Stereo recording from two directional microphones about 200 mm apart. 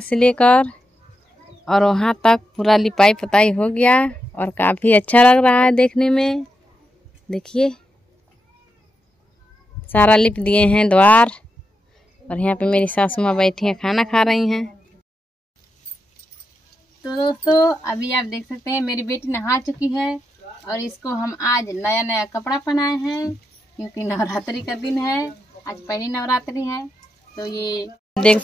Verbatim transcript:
से लेकर और वहाँ तक पूरा लिपाई पुताई हो गया और काफ़ी अच्छा लग रहा है देखने में। देखिए सारा लिप दिए हैं द्वार और यहाँ पे मेरी सासू माँ बैठी हैं खाना खा रही हैं। तो दोस्तों अभी आप देख सकते हैं मेरी बेटी नहा चुकी है और इसको हम आज नया नया कपड़ा पहनाए हैं क्योंकि नवरात्रि का दिन है, आज पहली नवरात्रि है। तो ये देख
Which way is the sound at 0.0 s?
5° left (ahead or behind).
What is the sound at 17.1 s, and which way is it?
A woman's voice, 25° left (ahead or behind).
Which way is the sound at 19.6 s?
5° right (ahead or behind).